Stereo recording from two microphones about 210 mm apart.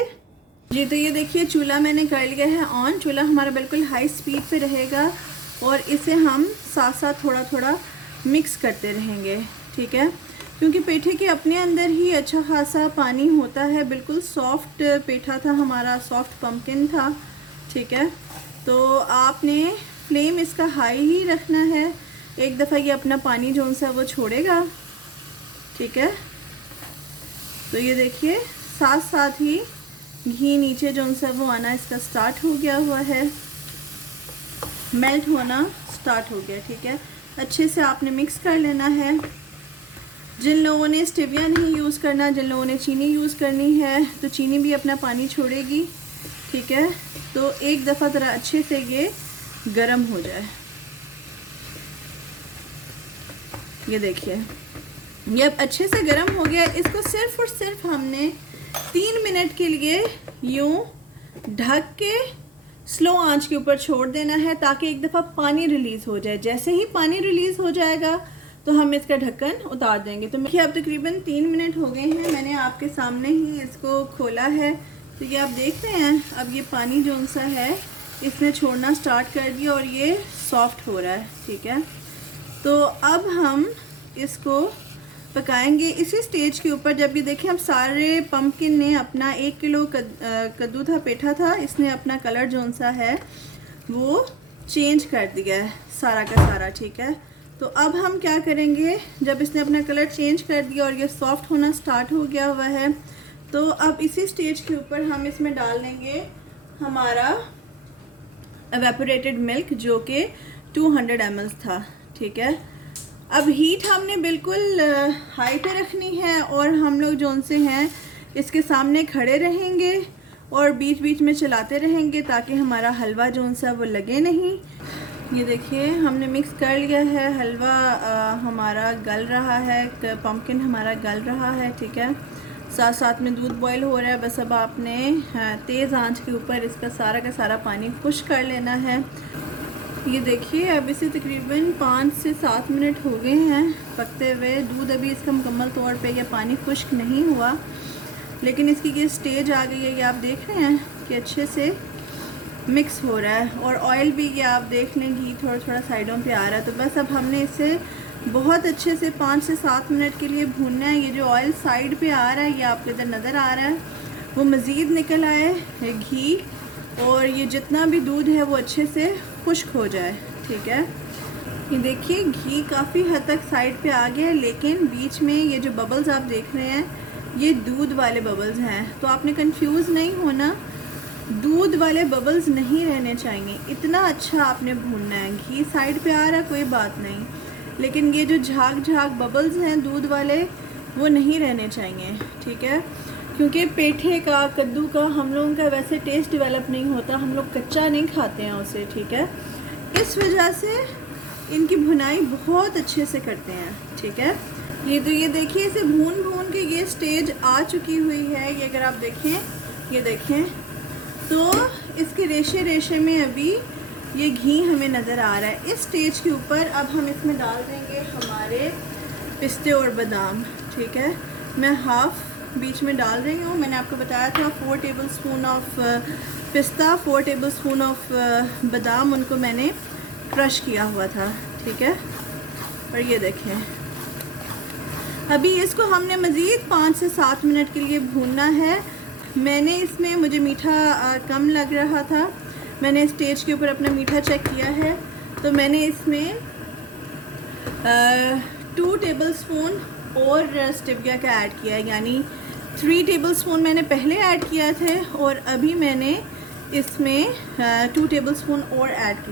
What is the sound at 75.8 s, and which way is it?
A woman's voice, 55° right (ahead or behind).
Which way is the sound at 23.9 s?
55° right (ahead or behind).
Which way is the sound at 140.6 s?
50° right (ahead or behind).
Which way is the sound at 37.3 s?
55° right (ahead or behind).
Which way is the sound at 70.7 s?
40° right (ahead or behind).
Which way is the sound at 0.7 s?
30° right (ahead or behind).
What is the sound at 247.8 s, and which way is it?
A woman's voice, 45° right (ahead or behind).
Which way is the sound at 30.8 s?
55° right (ahead or behind).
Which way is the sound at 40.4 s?
55° right (ahead or behind).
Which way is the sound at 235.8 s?
60° right (ahead or behind).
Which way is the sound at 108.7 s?
40° right (ahead or behind).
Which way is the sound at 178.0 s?
55° right (ahead or behind).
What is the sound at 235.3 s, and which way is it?
Speech, 55° right (ahead or behind).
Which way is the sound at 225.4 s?
55° right (ahead or behind).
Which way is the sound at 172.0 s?
50° right (ahead or behind).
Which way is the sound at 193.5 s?
40° right (ahead or behind).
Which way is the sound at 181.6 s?
50° right (ahead or behind).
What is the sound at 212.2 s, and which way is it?
Speech, 60° right (ahead or behind).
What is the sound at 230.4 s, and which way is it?
Speech, 55° right (ahead or behind).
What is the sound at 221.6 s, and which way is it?
A woman's voice, 55° right (ahead or behind).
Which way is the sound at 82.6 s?
55° right (ahead or behind).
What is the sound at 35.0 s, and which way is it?
A woman's voice, 55° right (ahead or behind).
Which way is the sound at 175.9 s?
50° right (ahead or behind).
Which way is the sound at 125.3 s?
55° right (ahead or behind).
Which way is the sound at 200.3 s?
55° right (ahead or behind).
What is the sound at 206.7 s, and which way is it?
A woman's voice, 50° right (ahead or behind).